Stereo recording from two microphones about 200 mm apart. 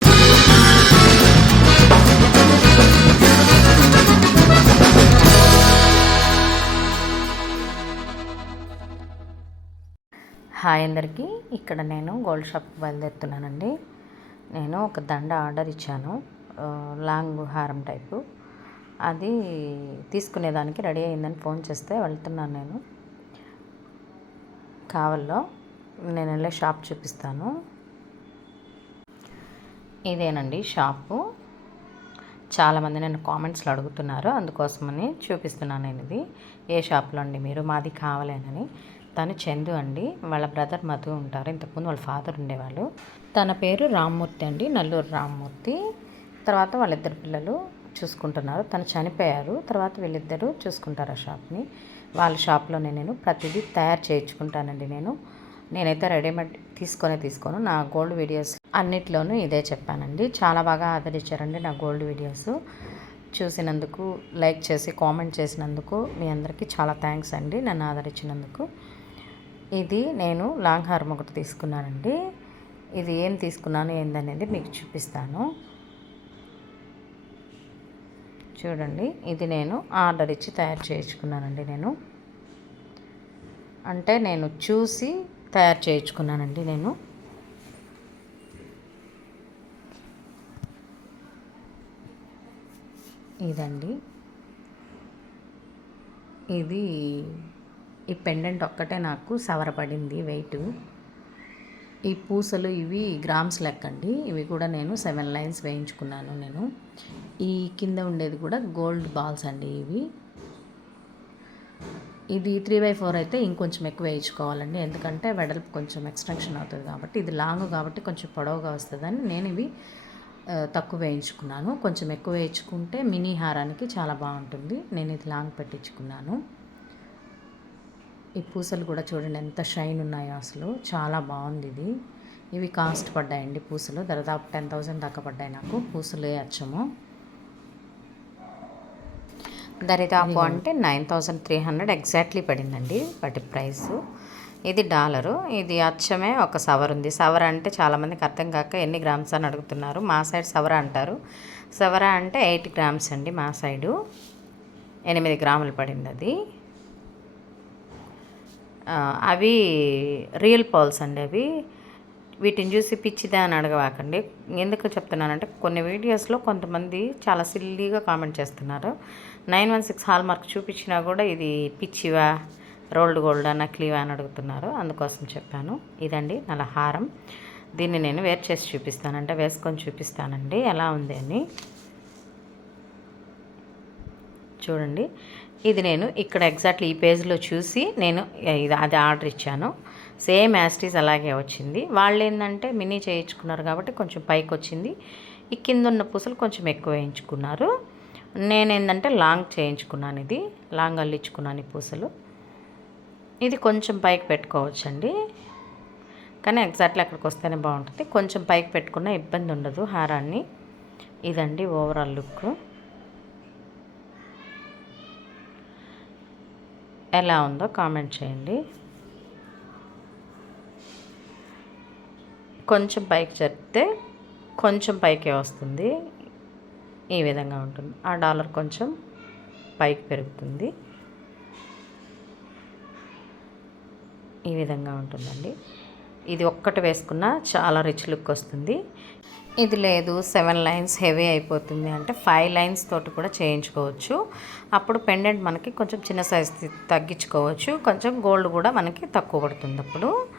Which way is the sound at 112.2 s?
20° left (ahead or behind).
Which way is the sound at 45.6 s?
15° left (ahead or behind).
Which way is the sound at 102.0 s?
15° left (ahead or behind).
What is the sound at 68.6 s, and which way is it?
A woman's voice, 10° left (ahead or behind).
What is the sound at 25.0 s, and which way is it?
Speech, 10° left (ahead or behind).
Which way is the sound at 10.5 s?
10° left (ahead or behind).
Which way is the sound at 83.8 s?
20° left (ahead or behind).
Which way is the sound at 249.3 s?
5° left (ahead or behind).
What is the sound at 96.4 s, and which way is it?
A woman's voice, 15° left (ahead or behind).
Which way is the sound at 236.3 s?
5° left (ahead or behind).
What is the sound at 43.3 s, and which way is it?
A woman's voice, 20° left (ahead or behind).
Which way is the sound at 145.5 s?
Centre (ahead or behind).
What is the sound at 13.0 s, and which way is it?
A woman's voice, 20° left (ahead or behind).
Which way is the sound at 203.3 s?
5° left (ahead or behind).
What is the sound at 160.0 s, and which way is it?
A woman's voice, 5° left (ahead or behind).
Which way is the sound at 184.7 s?
5° left (ahead or behind).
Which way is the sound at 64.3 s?
20° left (ahead or behind).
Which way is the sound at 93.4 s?
15° left (ahead or behind).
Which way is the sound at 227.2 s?
5° left (ahead or behind).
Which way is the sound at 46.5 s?
10° left (ahead or behind).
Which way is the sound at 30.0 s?
5° left (ahead or behind).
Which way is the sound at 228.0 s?
5° left (ahead or behind).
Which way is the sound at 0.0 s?
Centre (ahead or behind).